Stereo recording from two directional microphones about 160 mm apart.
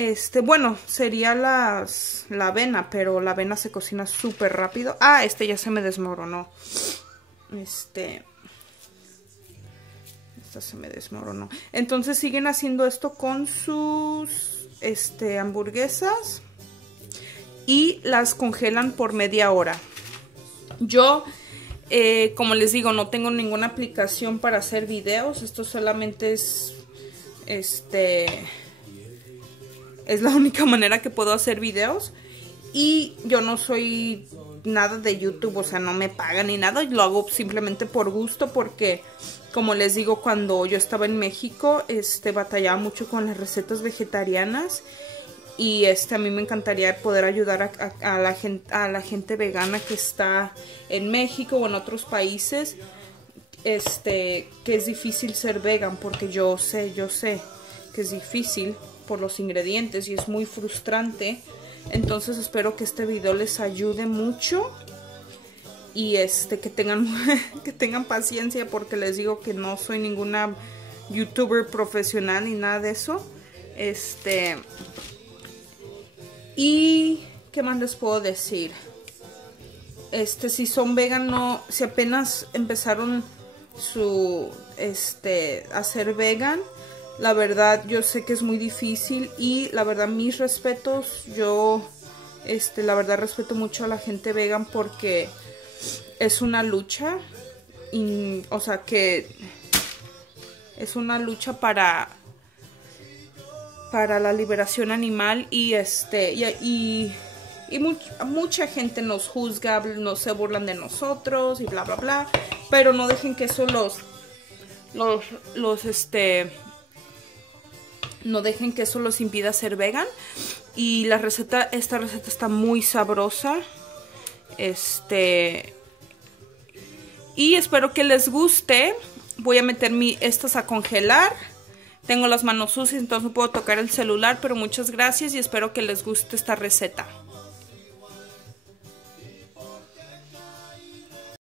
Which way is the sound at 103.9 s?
15° left (ahead or behind).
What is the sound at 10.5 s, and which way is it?
Speech, 25° left (ahead or behind).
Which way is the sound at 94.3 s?
25° left (ahead or behind).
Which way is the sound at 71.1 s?
20° left (ahead or behind).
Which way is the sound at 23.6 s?
25° left (ahead or behind).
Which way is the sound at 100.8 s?
25° left (ahead or behind).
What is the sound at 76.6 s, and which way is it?
Speech, 30° left (ahead or behind).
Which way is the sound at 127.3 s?
10° left (ahead or behind).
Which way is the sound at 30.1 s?
25° left (ahead or behind).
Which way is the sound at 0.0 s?
20° left (ahead or behind).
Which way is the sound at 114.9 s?
5° left (ahead or behind).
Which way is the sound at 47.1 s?
25° left (ahead or behind).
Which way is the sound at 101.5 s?
15° left (ahead or behind).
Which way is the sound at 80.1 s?
30° left (ahead or behind).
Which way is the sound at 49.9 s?
30° left (ahead or behind).